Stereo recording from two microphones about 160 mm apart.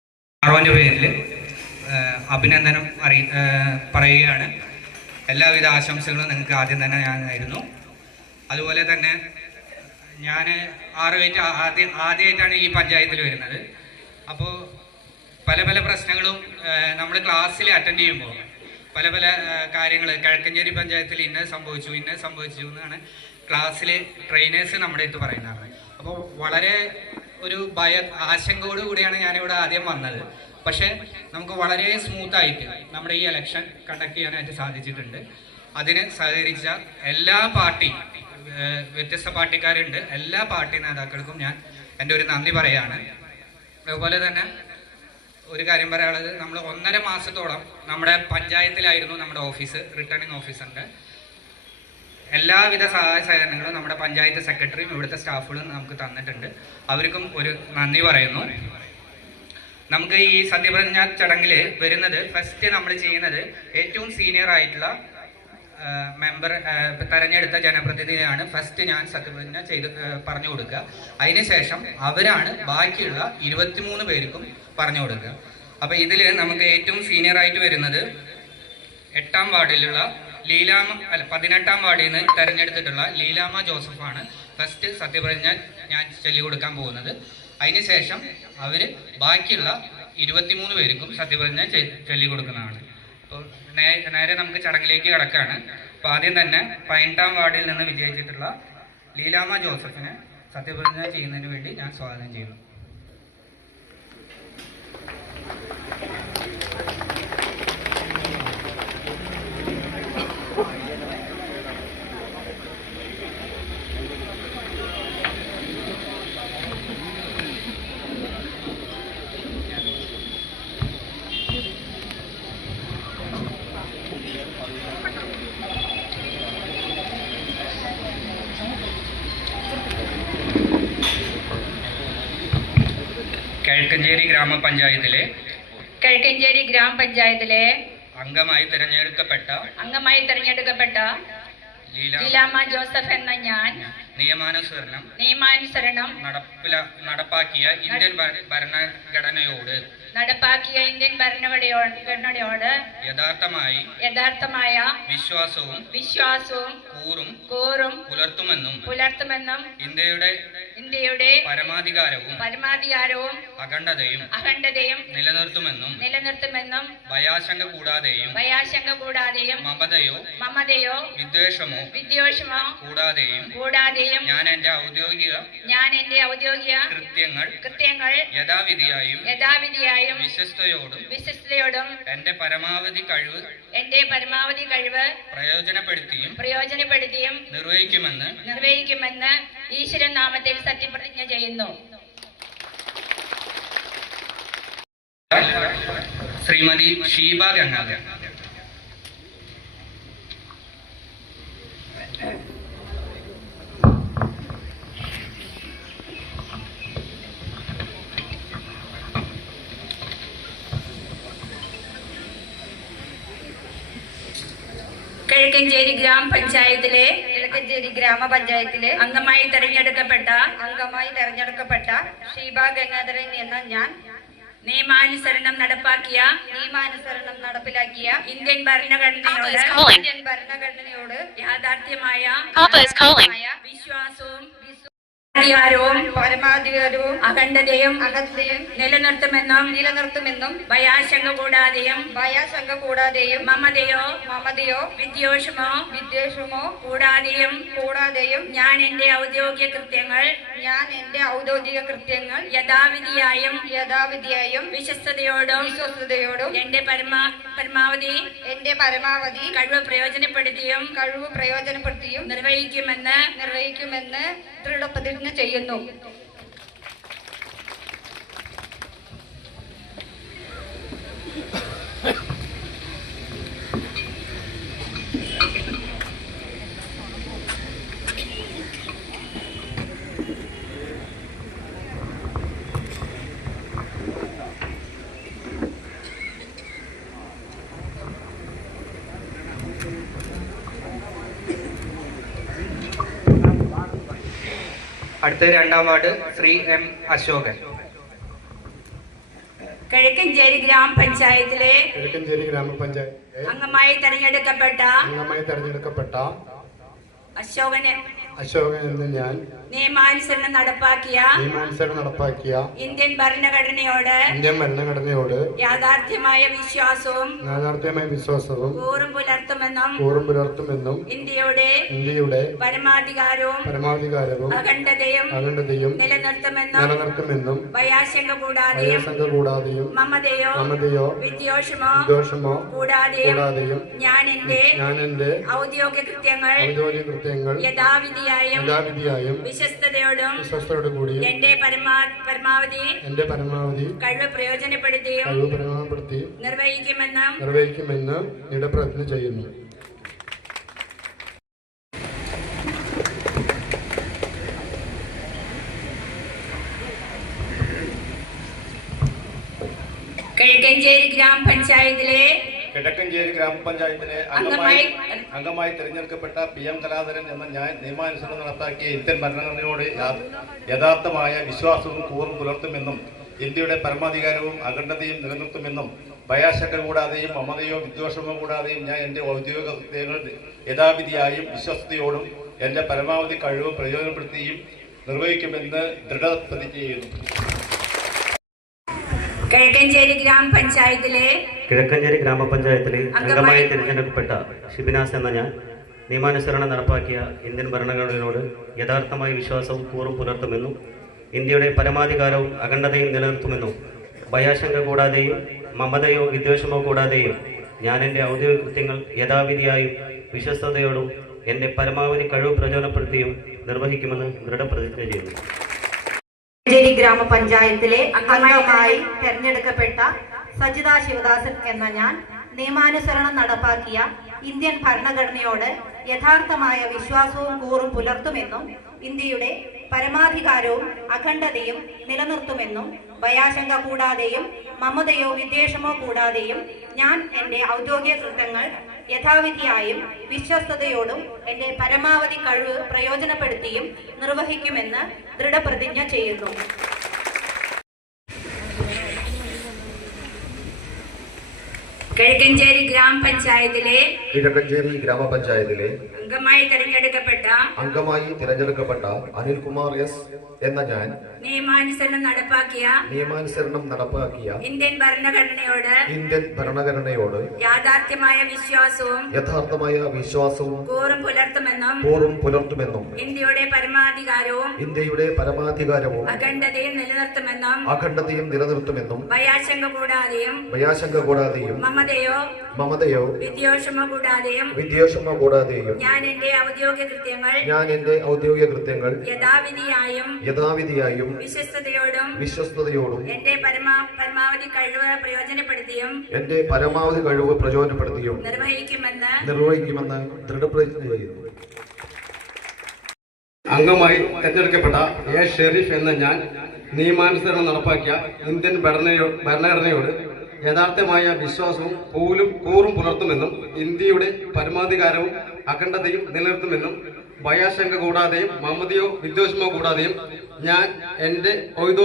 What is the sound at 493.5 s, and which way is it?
A man's voice, 25° right (ahead or behind).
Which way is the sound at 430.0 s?
30° right (ahead or behind).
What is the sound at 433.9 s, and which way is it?
A woman's voice, 35° right (ahead or behind).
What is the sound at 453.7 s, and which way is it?
A woman's voice, 15° right (ahead or behind).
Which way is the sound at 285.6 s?
10° right (ahead or behind).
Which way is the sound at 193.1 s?
45° right (ahead or behind).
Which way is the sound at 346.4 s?
25° right (ahead or behind).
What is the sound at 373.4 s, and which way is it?
A woman's voice, 25° right (ahead or behind).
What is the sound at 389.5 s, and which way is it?
A woman's voice, 25° right (ahead or behind).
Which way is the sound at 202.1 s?
15° right (ahead or behind).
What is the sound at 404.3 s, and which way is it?
A woman's voice, 30° right (ahead or behind).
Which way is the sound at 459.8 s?
30° right (ahead or behind).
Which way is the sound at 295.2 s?
25° right (ahead or behind).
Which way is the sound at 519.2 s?
35° right (ahead or behind).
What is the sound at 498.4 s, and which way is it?
A man's voice, 20° right (ahead or behind).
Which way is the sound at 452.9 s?
30° right (ahead or behind).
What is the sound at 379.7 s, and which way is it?
A woman's voice, 25° right (ahead or behind).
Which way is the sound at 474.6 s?
30° right (ahead or behind).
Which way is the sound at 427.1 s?
25° right (ahead or behind).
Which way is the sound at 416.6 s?
25° right (ahead or behind).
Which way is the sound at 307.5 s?
25° right (ahead or behind).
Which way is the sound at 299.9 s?
20° right (ahead or behind).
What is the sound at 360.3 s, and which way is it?
A woman's voice, 30° right (ahead or behind).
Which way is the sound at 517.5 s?
45° right (ahead or behind).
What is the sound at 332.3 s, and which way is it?
A man's voice, 25° right (ahead or behind).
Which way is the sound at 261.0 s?
25° right (ahead or behind).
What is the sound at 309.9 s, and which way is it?
A woman's voice, 30° right (ahead or behind).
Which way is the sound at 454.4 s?
25° right (ahead or behind).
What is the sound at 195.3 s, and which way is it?
A man's voice, 15° right (ahead or behind).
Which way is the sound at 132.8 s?
15° right (ahead or behind).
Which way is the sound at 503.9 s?
30° right (ahead or behind).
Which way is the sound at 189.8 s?
15° right (ahead or behind).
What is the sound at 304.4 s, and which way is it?
A woman's voice, 30° right (ahead or behind).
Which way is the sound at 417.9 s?
25° right (ahead or behind).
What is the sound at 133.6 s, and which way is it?
A man's voice, 15° right (ahead or behind).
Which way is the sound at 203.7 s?
10° right (ahead or behind).